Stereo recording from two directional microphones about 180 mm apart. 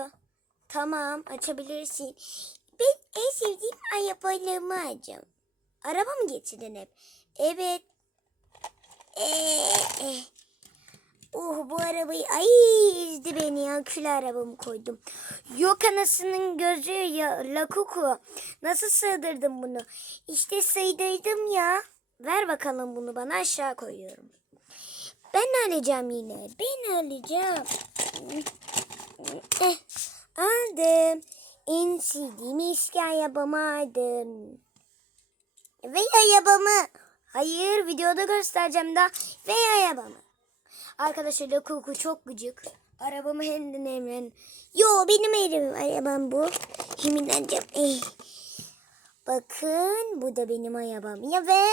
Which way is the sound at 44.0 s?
5° right (ahead or behind).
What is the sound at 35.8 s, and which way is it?
A child's voice, 10° right (ahead or behind).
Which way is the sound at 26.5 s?
30° left (ahead or behind).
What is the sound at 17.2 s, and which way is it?
Speech, 10° right (ahead or behind).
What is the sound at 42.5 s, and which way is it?
A woman's voice, 15° left (ahead or behind).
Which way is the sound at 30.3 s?
10° left (ahead or behind).